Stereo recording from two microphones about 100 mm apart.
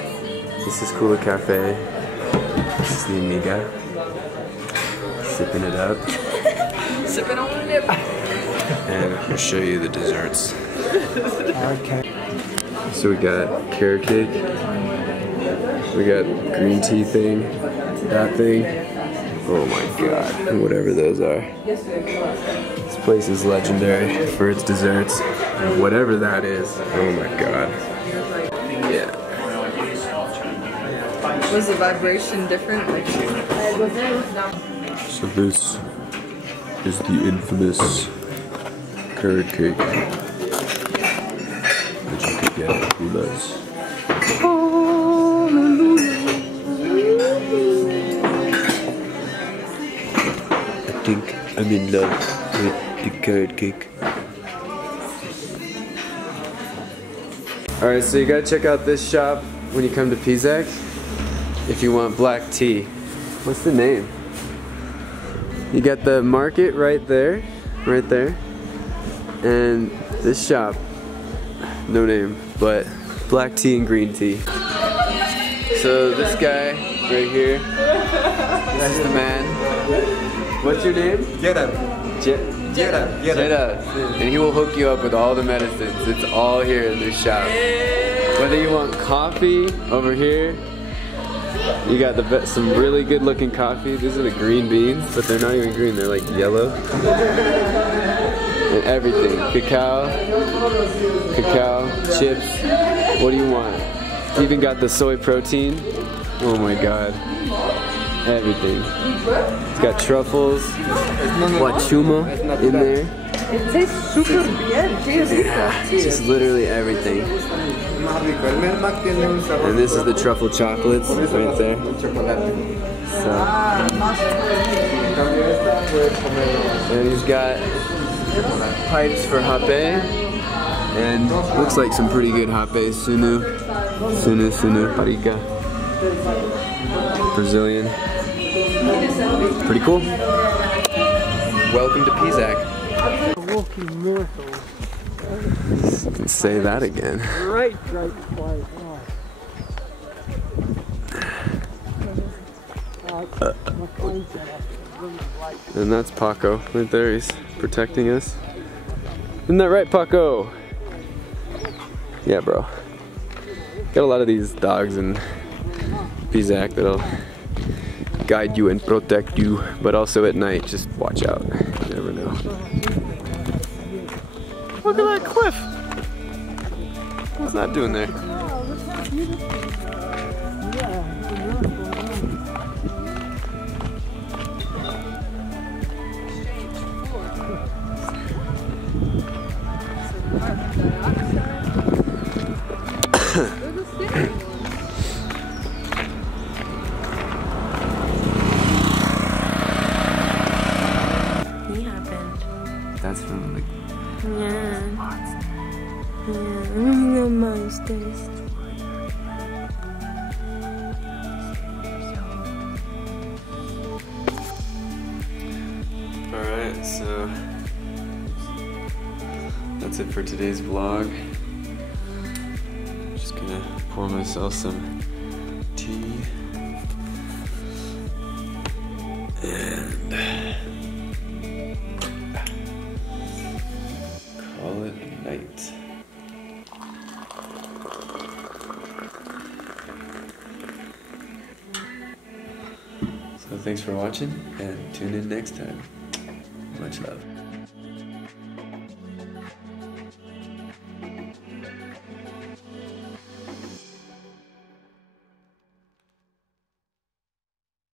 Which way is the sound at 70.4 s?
5° right (ahead or behind).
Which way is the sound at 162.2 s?
20° right (ahead or behind).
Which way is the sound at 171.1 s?
Centre (ahead or behind).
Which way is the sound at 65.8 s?
15° left (ahead or behind).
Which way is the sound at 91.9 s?
35° right (ahead or behind).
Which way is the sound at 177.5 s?
5° right (ahead or behind).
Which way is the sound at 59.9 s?
15° right (ahead or behind).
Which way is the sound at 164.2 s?
Centre (ahead or behind).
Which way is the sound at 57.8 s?
10° right (ahead or behind).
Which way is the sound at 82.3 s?
10° right (ahead or behind).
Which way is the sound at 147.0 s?
25° right (ahead or behind).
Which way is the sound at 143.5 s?
30° right (ahead or behind).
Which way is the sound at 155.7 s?
5° right (ahead or behind).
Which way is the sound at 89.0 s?
55° right (ahead or behind).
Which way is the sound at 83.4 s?
15° right (ahead or behind).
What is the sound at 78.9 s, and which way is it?
Speech, 15° right (ahead or behind).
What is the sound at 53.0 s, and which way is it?
Speech, 15° left (ahead or behind).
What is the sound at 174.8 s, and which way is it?
Speech, 10° right (ahead or behind).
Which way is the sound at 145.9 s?
15° right (ahead or behind).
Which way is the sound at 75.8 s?
10° right (ahead or behind).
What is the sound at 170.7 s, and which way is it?
Speech, 10° right (ahead or behind).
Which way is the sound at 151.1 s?
5° right (ahead or behind).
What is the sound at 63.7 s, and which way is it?
Speech, 25° right (ahead or behind).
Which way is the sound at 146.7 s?
40° right (ahead or behind).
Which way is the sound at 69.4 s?
5° right (ahead or behind).